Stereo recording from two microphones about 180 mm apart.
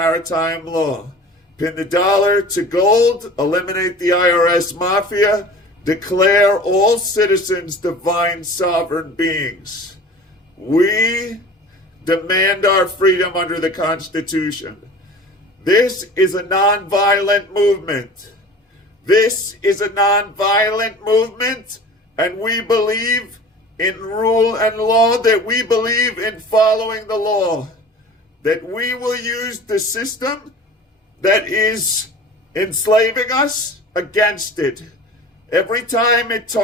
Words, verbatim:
maritime law. Pin the dollar to gold, eliminate the I R S mafia, declare all citizens divine sovereign beings. We demand our freedom under the Constitution. This is a nonviolent movement. This is a nonviolent movement, and we believe in rule and law, that we believe in following the law, that we will use the system that is enslaving us against it. Every time it talks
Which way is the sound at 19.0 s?
20° left (ahead or behind).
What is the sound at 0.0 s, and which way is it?
Speech, 20° left (ahead or behind).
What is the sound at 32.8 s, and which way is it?
Speech, 20° left (ahead or behind).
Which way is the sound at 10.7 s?
20° left (ahead or behind).